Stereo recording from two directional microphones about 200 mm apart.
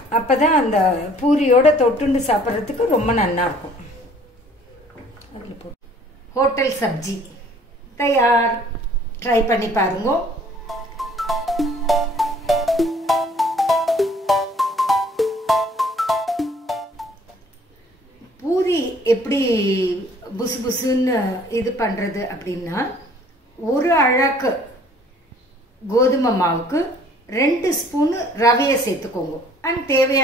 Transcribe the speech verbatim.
அப்பதான் அந்த பூரியோட தொட்டுண்டு சாப்பிட்றதுக்கு ரொம்ப நல்லா இருக்கும். ஹோட்டல் சப்ஜி தயார். ட்ரை பண்ணி பாருங்க. பூரி எப்படி புசு புசுன்னு இது பண்றது அப்படின்னா, ஒரு அழகு கோதுமை மாவுக்கு ரெண்டு ஸ்பூன் ரவையை சேர்த்துக்கோங்க. அண்ட் தேவையான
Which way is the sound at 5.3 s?
30° left (ahead or behind).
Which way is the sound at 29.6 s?
15° left (ahead or behind).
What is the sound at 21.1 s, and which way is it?
Speech, 15° left (ahead or behind).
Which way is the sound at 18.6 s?
15° left (ahead or behind).